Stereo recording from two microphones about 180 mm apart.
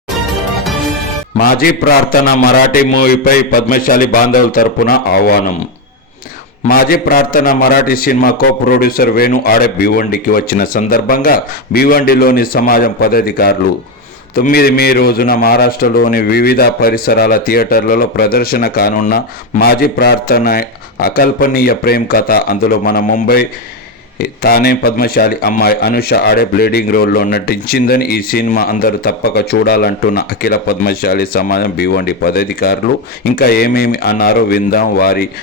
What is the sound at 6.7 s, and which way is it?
A man's voice, 55° left (ahead or behind).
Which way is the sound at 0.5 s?
Centre (ahead or behind).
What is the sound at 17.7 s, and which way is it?
A man's voice, 55° left (ahead or behind).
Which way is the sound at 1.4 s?
55° left (ahead or behind).